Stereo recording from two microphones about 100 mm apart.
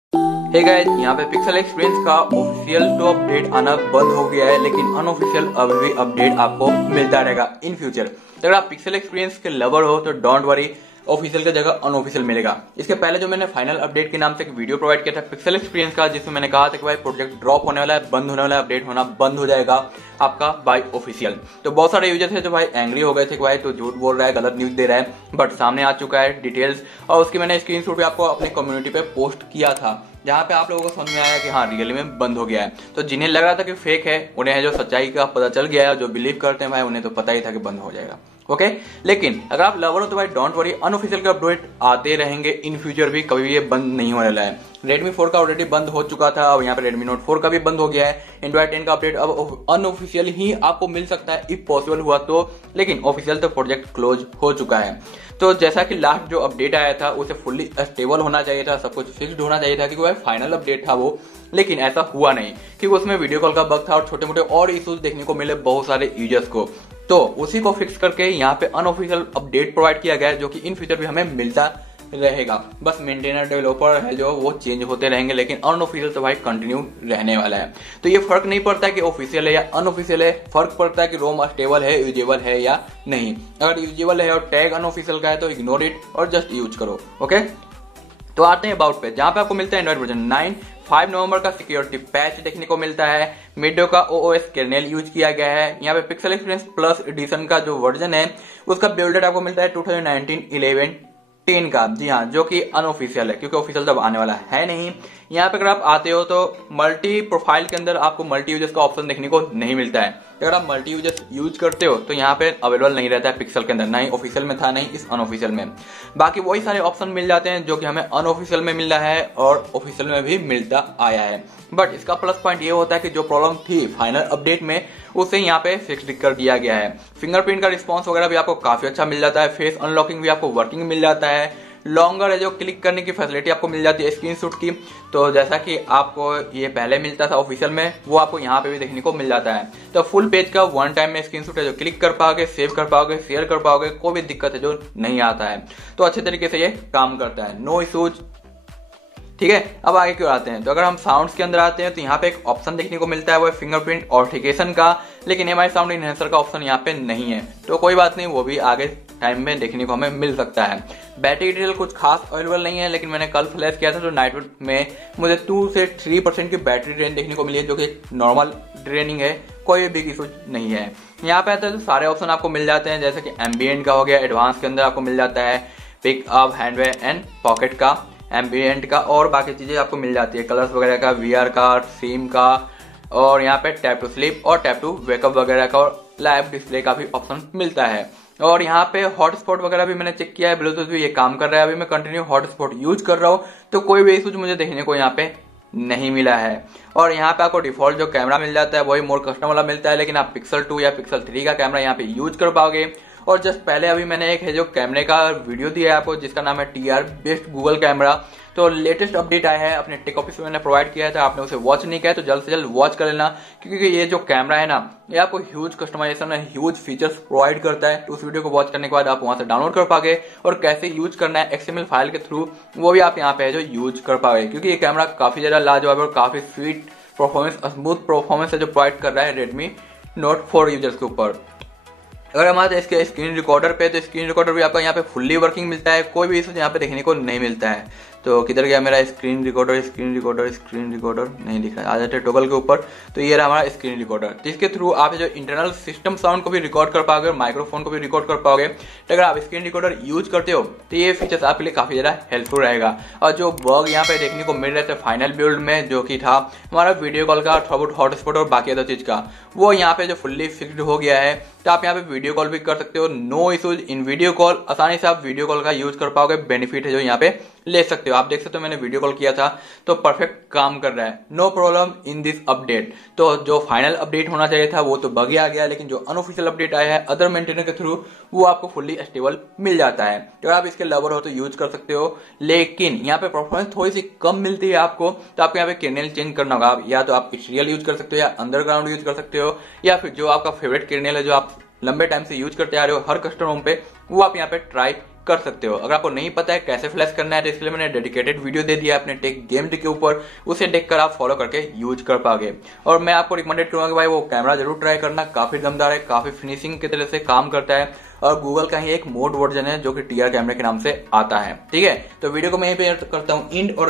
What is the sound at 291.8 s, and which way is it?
Speech, 30° right (ahead or behind).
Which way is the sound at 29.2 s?
70° right (ahead or behind).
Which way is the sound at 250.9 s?
10° right (ahead or behind).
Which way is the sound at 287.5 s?
60° right (ahead or behind).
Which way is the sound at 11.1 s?
60° right (ahead or behind).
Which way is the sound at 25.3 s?
15° right (ahead or behind).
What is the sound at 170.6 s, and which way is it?
Speech, 5° right (ahead or behind).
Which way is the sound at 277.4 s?
60° right (ahead or behind).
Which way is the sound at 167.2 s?
60° right (ahead or behind).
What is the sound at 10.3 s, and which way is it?
A man's voice, 30° right (ahead or behind).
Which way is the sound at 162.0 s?
35° right (ahead or behind).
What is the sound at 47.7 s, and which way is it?
A man's voice, 40° right (ahead or behind).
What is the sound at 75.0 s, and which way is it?
Speech, 5° right (ahead or behind).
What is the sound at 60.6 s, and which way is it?
Speech, 50° right (ahead or behind).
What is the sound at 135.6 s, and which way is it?
Speech, centre (ahead or behind).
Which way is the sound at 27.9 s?
35° right (ahead or behind).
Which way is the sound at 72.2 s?
60° right (ahead or behind).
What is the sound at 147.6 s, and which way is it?
Speech, 25° right (ahead or behind).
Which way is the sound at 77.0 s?
60° right (ahead or behind).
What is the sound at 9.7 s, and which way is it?
Speech, 15° right (ahead or behind).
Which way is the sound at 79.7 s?
40° right (ahead or behind).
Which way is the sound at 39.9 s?
25° right (ahead or behind).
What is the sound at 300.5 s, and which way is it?
Speech, centre (ahead or behind).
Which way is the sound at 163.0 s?
5° right (ahead or behind).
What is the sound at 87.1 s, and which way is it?
Speech, 15° right (ahead or behind).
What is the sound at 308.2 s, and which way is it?
A man's voice, 35° right (ahead or behind).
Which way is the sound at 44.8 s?
60° right (ahead or behind).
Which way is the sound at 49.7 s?
65° right (ahead or behind).